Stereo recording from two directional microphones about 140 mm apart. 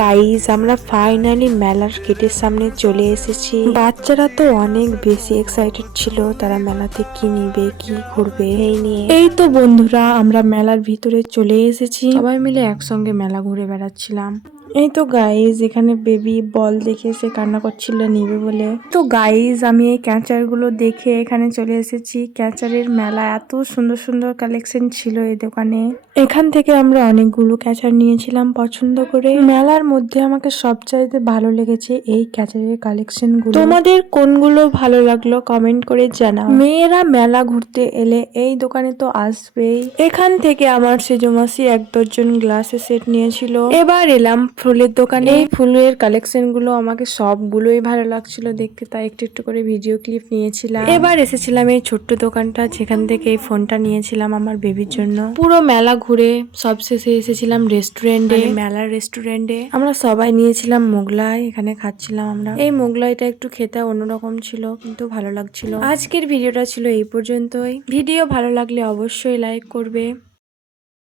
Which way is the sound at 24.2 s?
30° right (ahead or behind).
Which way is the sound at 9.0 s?
60° right (ahead or behind).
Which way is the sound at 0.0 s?
50° right (ahead or behind).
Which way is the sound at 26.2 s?
50° right (ahead or behind).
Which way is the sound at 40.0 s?
50° right (ahead or behind).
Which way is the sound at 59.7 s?
40° right (ahead or behind).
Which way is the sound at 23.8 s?
15° right (ahead or behind).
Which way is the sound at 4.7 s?
Centre (ahead or behind).